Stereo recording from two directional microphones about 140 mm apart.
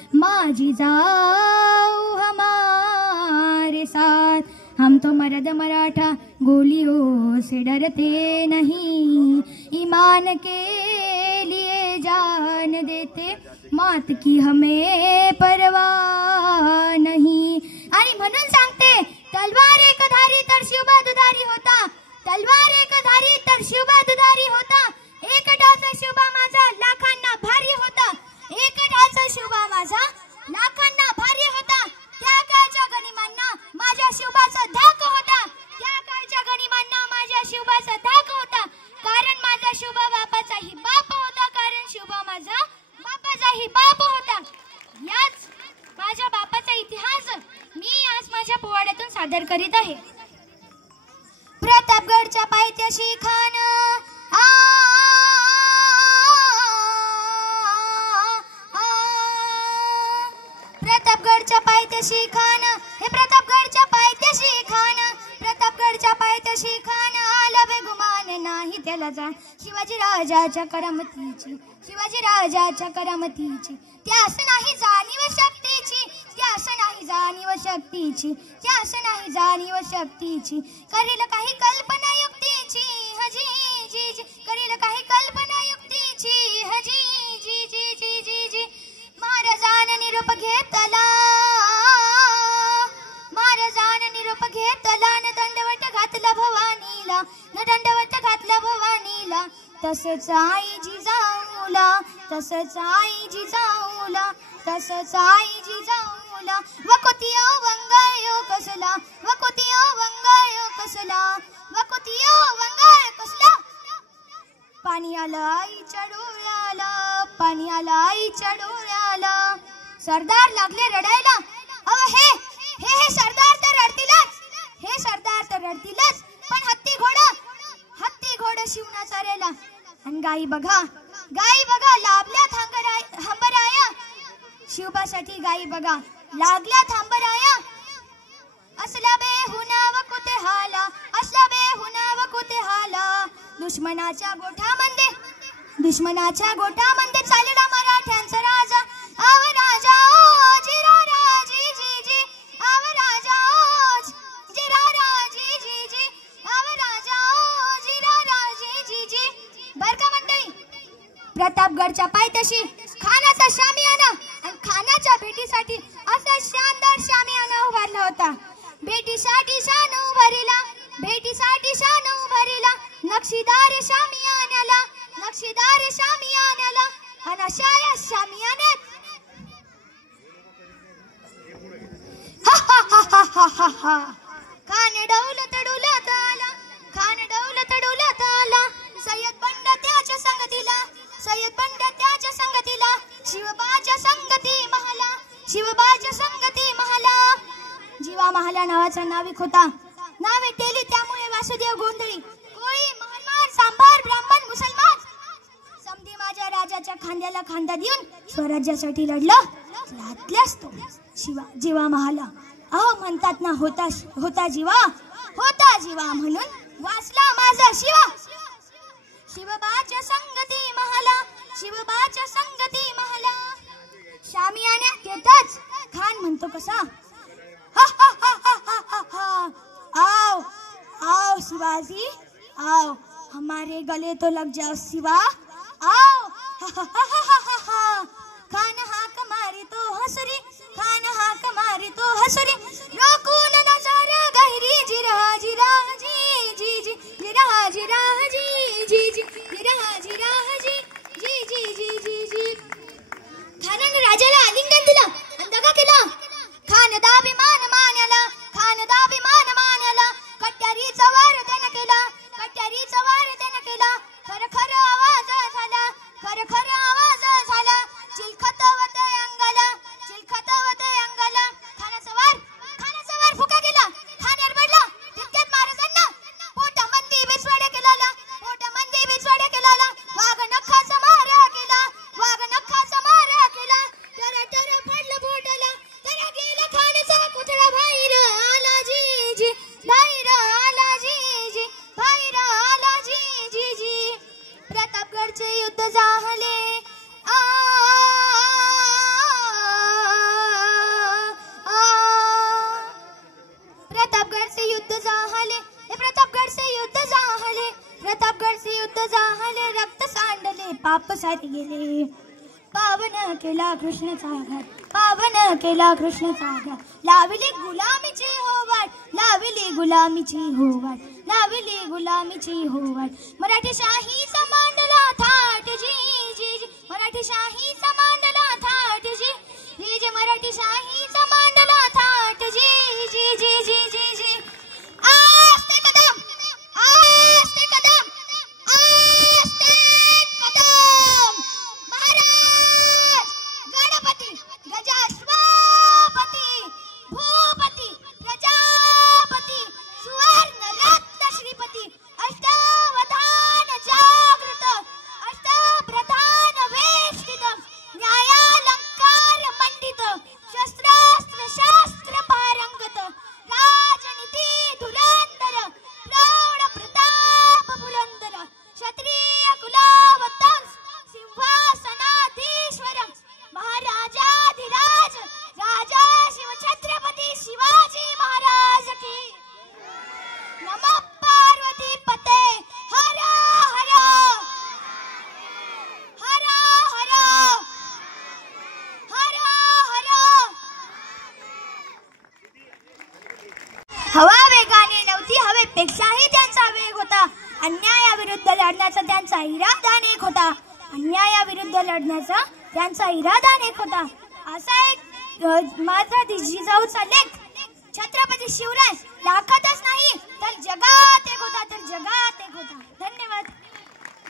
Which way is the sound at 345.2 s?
20° right (ahead or behind).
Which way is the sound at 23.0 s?
25° left (ahead or behind).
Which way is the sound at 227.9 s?
50° right (ahead or behind).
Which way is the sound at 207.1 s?
50° right (ahead or behind).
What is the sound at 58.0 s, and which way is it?
Baby cry, 90° right.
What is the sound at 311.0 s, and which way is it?
A woman's voice, 25° right (ahead or behind).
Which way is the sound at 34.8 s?
35° right (ahead or behind).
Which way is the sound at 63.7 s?
60° right (ahead or behind).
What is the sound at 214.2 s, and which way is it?
Speech, 50° right (ahead or behind).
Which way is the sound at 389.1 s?
15° right (ahead or behind).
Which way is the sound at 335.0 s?
15° right (ahead or behind).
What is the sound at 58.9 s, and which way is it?
Singing, 90° right.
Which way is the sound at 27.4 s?
15° left (ahead or behind).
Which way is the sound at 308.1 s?
20° right (ahead or behind).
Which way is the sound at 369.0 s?
15° right (ahead or behind).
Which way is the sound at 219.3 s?
45° right (ahead or behind).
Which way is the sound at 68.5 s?
55° right (ahead or behind).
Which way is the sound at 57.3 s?
35° right (ahead or behind).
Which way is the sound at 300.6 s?
55° right (ahead or behind).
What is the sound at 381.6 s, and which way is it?
Child singing, 15° right (ahead or behind).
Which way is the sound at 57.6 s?
80° right.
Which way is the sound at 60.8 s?
70° right (ahead or behind).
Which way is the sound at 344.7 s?
25° right (ahead or behind).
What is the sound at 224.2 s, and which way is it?
Child singing, 80° right.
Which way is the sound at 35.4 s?
15° right (ahead or behind).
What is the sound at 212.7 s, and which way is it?
Speech, 50° right (ahead or behind).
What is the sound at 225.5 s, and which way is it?
A child's voice, 55° right (ahead or behind).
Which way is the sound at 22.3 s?
25° left (ahead or behind).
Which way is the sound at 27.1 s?
5° left (ahead or behind).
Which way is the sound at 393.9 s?
20° right (ahead or behind).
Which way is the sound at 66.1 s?
25° right (ahead or behind).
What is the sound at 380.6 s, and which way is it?
Children playing, 15° right (ahead or behind).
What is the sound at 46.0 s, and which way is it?
Children playing, 10° right (ahead or behind).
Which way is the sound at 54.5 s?
30° right (ahead or behind).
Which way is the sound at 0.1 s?
30° left (ahead or behind).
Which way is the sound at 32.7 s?
15° right (ahead or behind).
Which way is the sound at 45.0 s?
10° right (ahead or behind).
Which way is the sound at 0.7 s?
30° left (ahead or behind).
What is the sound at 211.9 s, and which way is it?
A man's voice, 20° right (ahead or behind).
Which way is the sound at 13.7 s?
25° left (ahead or behind).